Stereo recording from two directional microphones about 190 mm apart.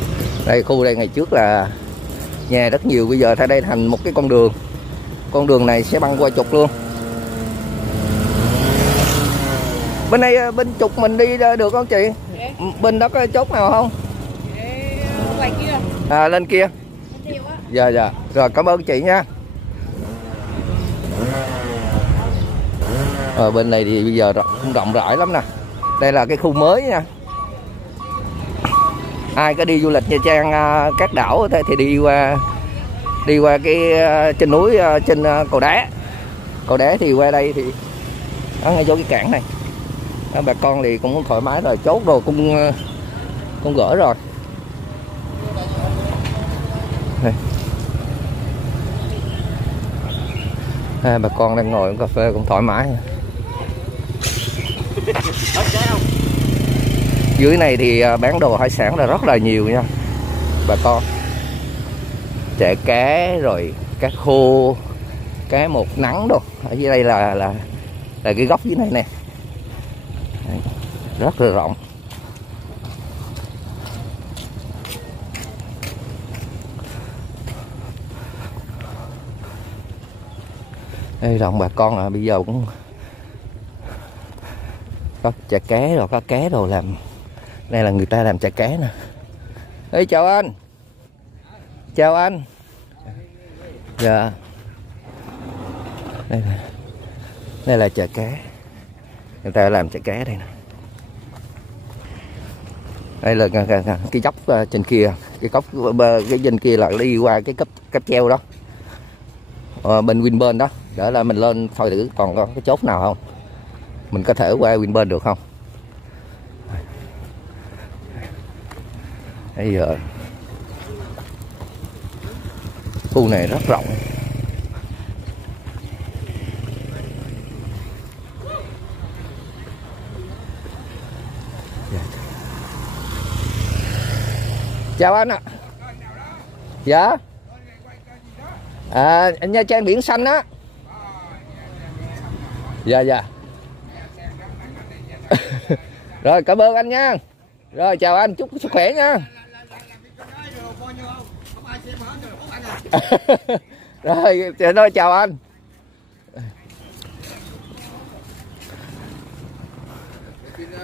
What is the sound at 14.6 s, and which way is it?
Vehicle, 60° left (ahead or behind).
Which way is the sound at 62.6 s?
10° left (ahead or behind).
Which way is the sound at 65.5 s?
30° left (ahead or behind).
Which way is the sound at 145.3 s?
30° left (ahead or behind).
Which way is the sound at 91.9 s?
20° left (ahead or behind).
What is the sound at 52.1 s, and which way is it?
Speech, 10° right (ahead or behind).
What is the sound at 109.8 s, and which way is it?
Speech, 15° left (ahead or behind).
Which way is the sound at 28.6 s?
15° left (ahead or behind).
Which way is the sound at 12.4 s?
30° left (ahead or behind).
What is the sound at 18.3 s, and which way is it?
A man's voice, 15° left (ahead or behind).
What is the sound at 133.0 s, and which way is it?
Vehicle, 25° right (ahead or behind).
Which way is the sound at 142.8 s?
30° left (ahead or behind).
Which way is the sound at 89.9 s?
25° left (ahead or behind).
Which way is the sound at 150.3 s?
60° left (ahead or behind).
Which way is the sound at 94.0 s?
45° left (ahead or behind).